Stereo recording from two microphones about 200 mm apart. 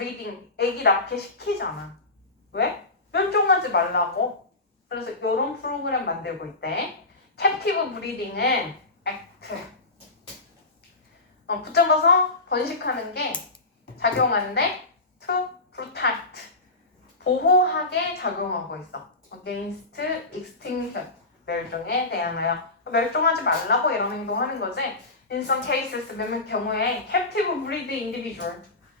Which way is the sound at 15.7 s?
55° left (ahead or behind).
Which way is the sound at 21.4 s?
55° left (ahead or behind).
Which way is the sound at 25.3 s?
55° left (ahead or behind).